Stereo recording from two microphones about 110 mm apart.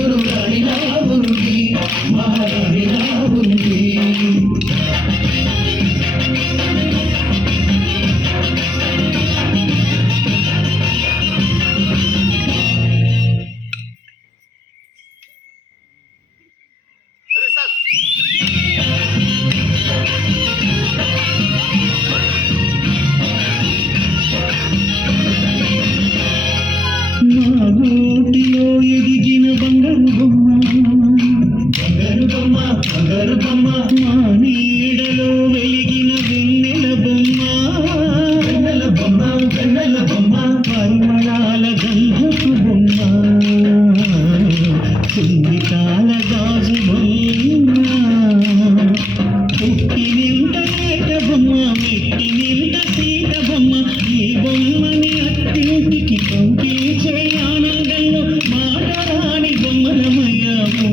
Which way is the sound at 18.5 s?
45° right (ahead or behind).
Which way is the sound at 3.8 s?
45° right (ahead or behind).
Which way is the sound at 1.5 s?
45° right (ahead or behind).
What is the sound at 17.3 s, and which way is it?
Whistle, 20° right (ahead or behind).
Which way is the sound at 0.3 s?
45° right (ahead or behind).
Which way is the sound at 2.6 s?
45° right (ahead or behind).